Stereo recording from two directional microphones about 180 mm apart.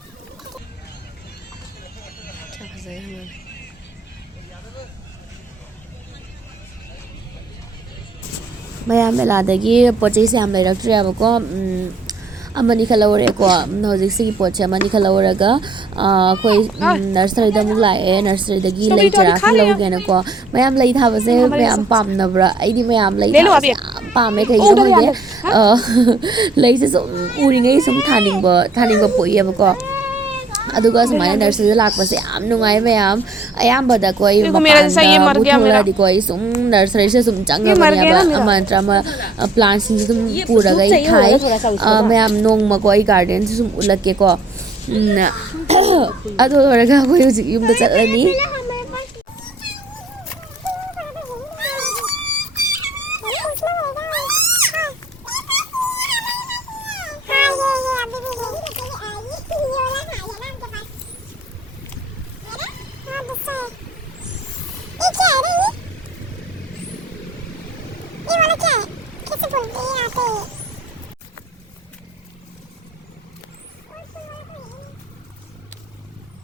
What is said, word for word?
فزايا هنا mayam meladagi pochai se am lairak tre abako amani khalawre ko hojik se pochai amani khalawraga koi nursery da mula e nursery dagi lai chara khalaw gena ko mayam lai tha base mayam pam nabra aidi mayam lai pam me kai no de lai se uri ngai sum thaning ba thaning ba poi abako aduga sumai nursery lakpa se am nungai mayam ayam bada koi mapanda di koi sum nursery se sum changa ba amantra ma plants sing sum pura gai thai mayam nong ma koi garden sum ulake ko adu raga koi yum da chalani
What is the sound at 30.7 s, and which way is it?
Speech, 25° right (ahead or behind).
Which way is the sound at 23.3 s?
5° right (ahead or behind).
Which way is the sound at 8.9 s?
15° right (ahead or behind).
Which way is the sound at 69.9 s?
30° right (ahead or behind).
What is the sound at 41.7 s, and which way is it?
Speech, 25° right (ahead or behind).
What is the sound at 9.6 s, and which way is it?
Speech, 5° right (ahead or behind).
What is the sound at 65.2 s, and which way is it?
Dog, 20° right (ahead or behind).